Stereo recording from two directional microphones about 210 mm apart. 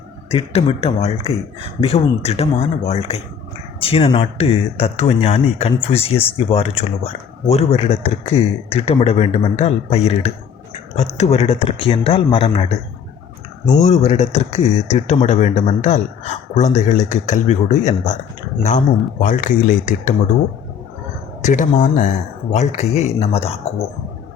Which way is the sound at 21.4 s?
35° left (ahead or behind).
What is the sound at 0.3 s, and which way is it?
Speech, 30° left (ahead or behind).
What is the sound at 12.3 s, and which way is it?
A man's voice, 25° left (ahead or behind).